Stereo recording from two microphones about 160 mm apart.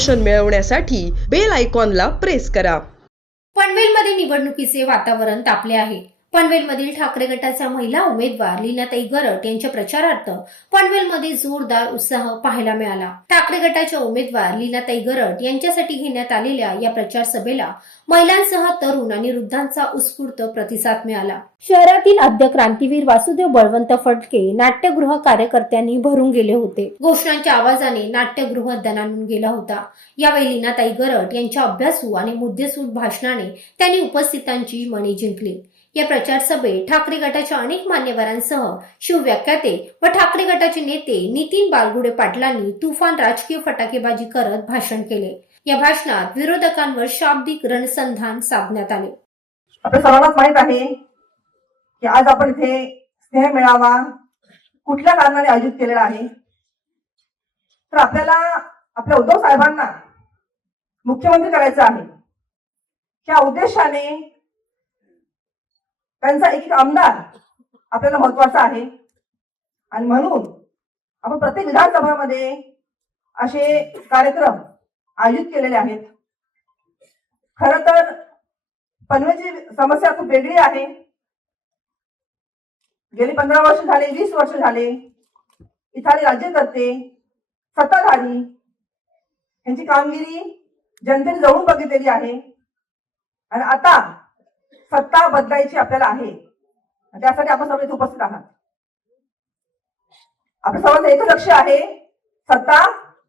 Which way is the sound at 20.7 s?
60° left (ahead or behind).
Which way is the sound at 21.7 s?
35° left (ahead or behind).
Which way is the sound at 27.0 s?
55° left (ahead or behind).